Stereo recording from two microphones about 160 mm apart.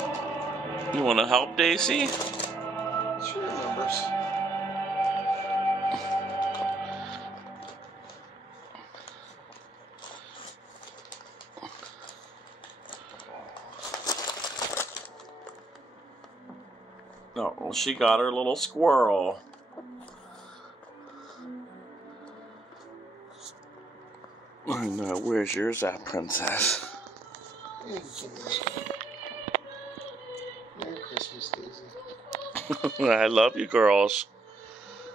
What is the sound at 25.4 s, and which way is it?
Speech, 15° left (ahead or behind).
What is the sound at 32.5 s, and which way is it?
Speech, 10° left (ahead or behind).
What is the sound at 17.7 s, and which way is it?
Speech, centre (ahead or behind).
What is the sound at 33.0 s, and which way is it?
Speech, centre (ahead or behind).